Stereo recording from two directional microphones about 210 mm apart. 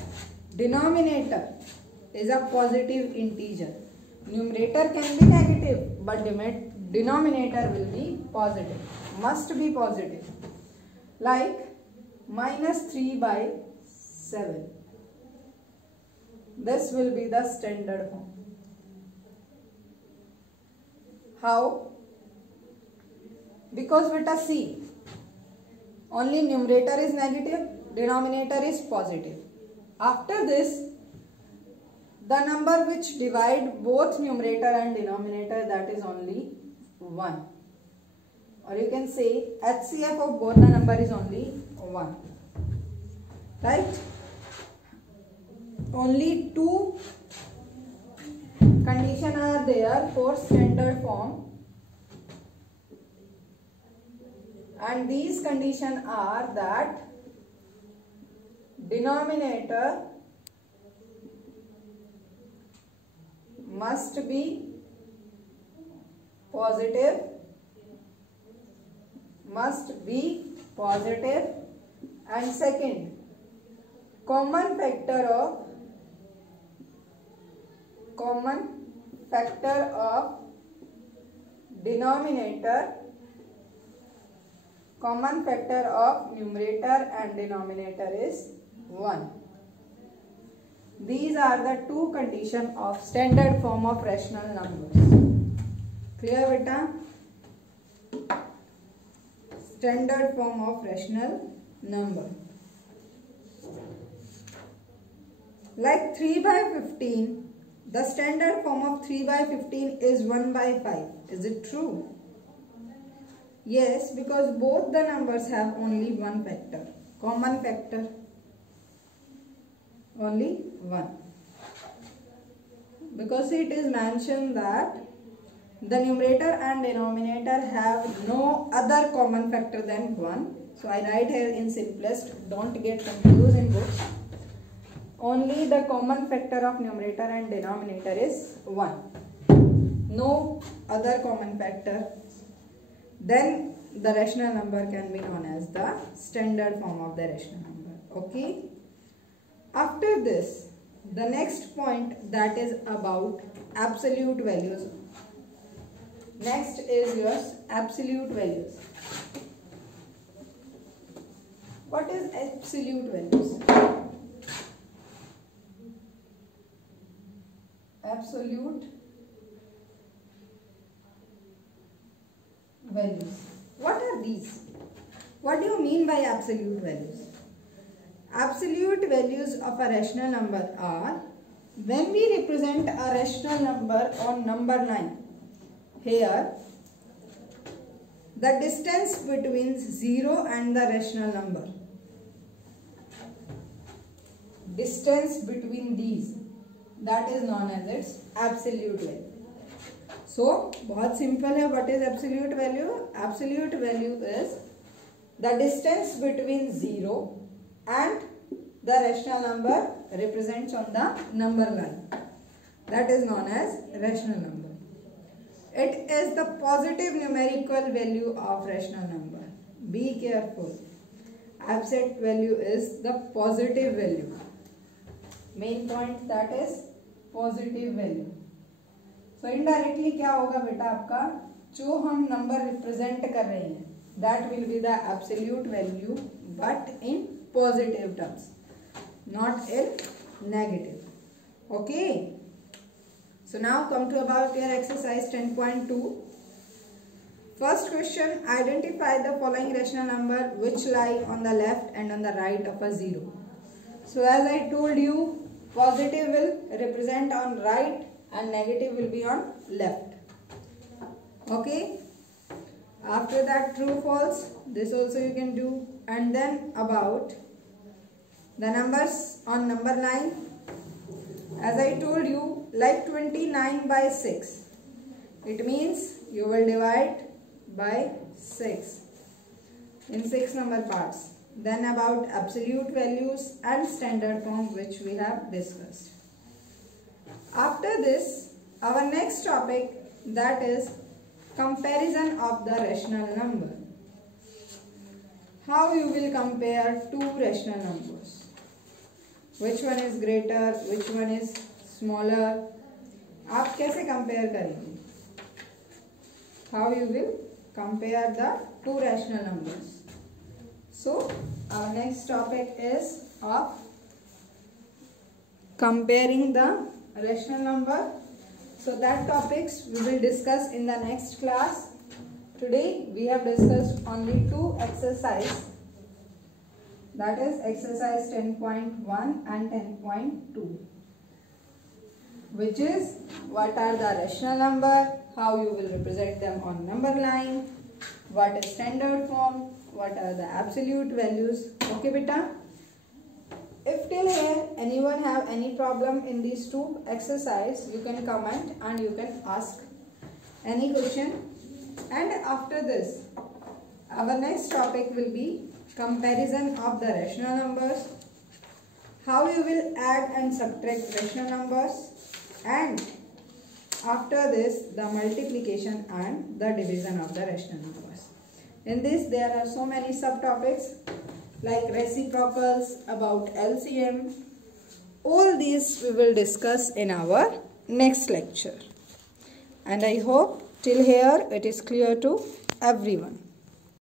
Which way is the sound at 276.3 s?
45° left (ahead or behind).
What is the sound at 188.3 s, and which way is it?
A woman's voice, 45° left (ahead or behind).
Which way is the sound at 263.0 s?
45° left (ahead or behind).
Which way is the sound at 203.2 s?
40° left (ahead or behind).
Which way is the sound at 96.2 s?
40° left (ahead or behind).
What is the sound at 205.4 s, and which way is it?
A woman's voice, 30° left (ahead or behind).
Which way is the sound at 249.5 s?
40° left (ahead or behind).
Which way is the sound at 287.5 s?
45° left (ahead or behind).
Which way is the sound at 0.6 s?
35° left (ahead or behind).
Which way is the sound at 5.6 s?
10° left (ahead or behind).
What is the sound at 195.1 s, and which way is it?
A woman's voice, 20° left (ahead or behind).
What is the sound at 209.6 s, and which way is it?
A man's voice, 35° left (ahead or behind).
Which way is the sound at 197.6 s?
25° left (ahead or behind).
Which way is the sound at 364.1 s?
40° left (ahead or behind).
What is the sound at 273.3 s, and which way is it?
A woman's voice, 45° left (ahead or behind).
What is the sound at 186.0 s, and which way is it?
A woman's voice, 35° left (ahead or behind).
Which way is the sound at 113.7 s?
40° left (ahead or behind).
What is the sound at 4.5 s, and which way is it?
A woman's voice, 25° left (ahead or behind).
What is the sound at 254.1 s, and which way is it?
A woman's voice, 40° left (ahead or behind).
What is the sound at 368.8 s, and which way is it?
A woman's voice, 35° left (ahead or behind).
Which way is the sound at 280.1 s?
45° left (ahead or behind).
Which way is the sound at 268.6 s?
40° left (ahead or behind).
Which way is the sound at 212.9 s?
45° left (ahead or behind).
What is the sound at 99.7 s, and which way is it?
A woman's voice, 45° left (ahead or behind).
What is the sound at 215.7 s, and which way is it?
A woman's voice, 40° left (ahead or behind).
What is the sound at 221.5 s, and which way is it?
A man's voice, 40° left (ahead or behind).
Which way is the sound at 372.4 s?
55° left (ahead or behind).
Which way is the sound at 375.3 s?
30° left (ahead or behind).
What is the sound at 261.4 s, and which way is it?
A woman's voice, 40° left (ahead or behind).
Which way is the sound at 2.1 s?
40° left (ahead or behind).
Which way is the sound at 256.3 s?
30° left (ahead or behind).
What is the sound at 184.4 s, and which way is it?
A woman's voice, 35° left (ahead or behind).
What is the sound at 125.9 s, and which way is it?
A woman's voice, 40° left (ahead or behind).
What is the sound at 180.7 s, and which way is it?
Dog, 40° left (ahead or behind).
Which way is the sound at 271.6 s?
45° left (ahead or behind).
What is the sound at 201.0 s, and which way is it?
A woman's voice, 40° left (ahead or behind).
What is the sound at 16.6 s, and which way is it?
A woman's voice, 5° right (ahead or behind).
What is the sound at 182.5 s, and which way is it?
A woman's voice, 35° left (ahead or behind).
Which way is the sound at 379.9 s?
Centre (ahead or behind).